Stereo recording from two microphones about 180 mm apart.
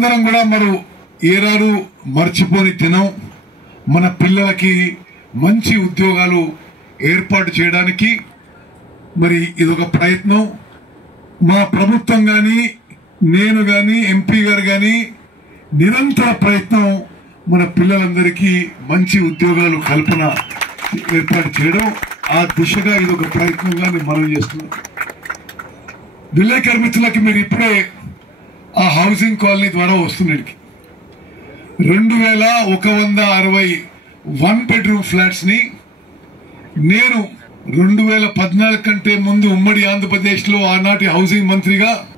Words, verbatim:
అందరం కూడా మనం ఏనాడు మర్చిపోని తినం మన పిల్లలకి మంచి ఉద్యోగాలు ఏర్పాటు చేయడానికి మరి ఇదొక ప్రయత్నం. మా ప్రభుత్వం గాని నేను గాని ఎంపీ గారు గాని నిరంతర ప్రయత్నం మన పిల్లలందరికీ మంచి ఉద్యోగాలు కల్పన ఏర్పాటు చేయడం, ఆ దిశగా ఇదొక ప్రయత్నంగా నేను మనం చేస్తున్నాను. విలేకరు మిత్రులకి మీరు ఇప్పుడే ఆ హౌసింగ్ కాలనీ ద్వారా వస్తున్నడికి రెండు వేల ఒక వంద అరవై వన్ బెడ్రూమ్ ఫ్లాట్స్ ని నేను రెండు వేల పద్నాలుగు కంటే ముందు ఉమ్మడి ఆంధ్రప్రదేశ్ లో ఆనాటి హౌసింగ్ మంత్రిగా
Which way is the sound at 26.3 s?
70° left (ahead or behind).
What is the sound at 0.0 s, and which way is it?
A man's voice, 70° left (ahead or behind).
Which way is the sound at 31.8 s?
75° left (ahead or behind).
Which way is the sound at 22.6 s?
70° left (ahead or behind).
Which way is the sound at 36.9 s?
75° left (ahead or behind).